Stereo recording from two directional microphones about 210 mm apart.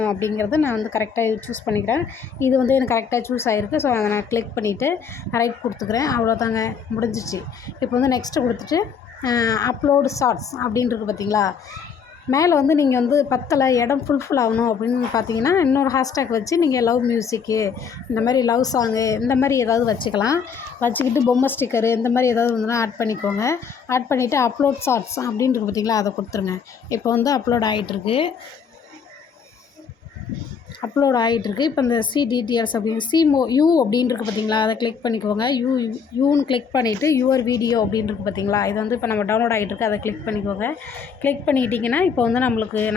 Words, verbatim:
அப்படிங்கிறத நான் வந்து கரெக்டாக சூஸ் பண்ணிக்கிறேன். இது வந்து எனக்கு கரெக்டாக சூஸ் ஆகிருக்கு. ஸோ அதை நான் கிளிக் பண்ணிவிட்டு ரைட் கொடுத்துக்கிறேன். அவ்வளோதாங்க, முடிஞ்சிச்சு. இப்போ வந்து நெக்ஸ்ட்டு கொடுத்துட்டு அப்லோடு ஷார்ட்ஸ் அப்படின்றது பார்த்திங்களா, மேலே வந்து நீங்கள் வந்து பத்தலை இடம் ஃபுல்ஃபில் ஆகணும் அப்படின்னு பார்த்தீங்கன்னா இன்னொரு ஹேஷ்டேக் வச்சு நீங்கள் லவ் மியூசிக்கு, இந்த மாதிரி லவ் சாங்கு, இந்த மாதிரி ஏதாவது வச்சுக்கலாம். வச்சுக்கிட்டு பொம்மை ஸ்டிக்கரு இந்த மாதிரி ஏதாவது வந்து ஆட் பண்ணிக்கோங்க. ஆட் பண்ணிவிட்டு அப்லோட் ஷார்ட்ஸ் அப்படின்றது பார்த்திங்களா, அதை கொடுத்துருங்க. இப்போ வந்து அப்லோட் ஆகிட்டுருக்கு அப்லோட் ஆகிட்டுருக்கு. இப்போ இந்த சி டீட்டெயில்ஸ் அப்படின்னு சி மோ யூ அப்படின்றது பார்த்திங்களா, அதை கிளிக் பண்ணிக்கோங்க. யூ யூன்னு கிளிக் பண்ணிவிட்டு யுவர் வீடியோ அப்படின்றது பார்த்திங்களா, இது வந்து இப்போ நம்ம டவுன்லோட் ஆகிட்டுருக்கு. அதை கிளிக் பண்ணிக்கோங்க. கிளிக் பண்ணிக்கிட்டிங்கன்னா இப்போ வந்து நம்மளுக்கு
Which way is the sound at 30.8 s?
15° left (ahead or behind).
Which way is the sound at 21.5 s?
10° left (ahead or behind).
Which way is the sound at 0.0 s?
10° left (ahead or behind).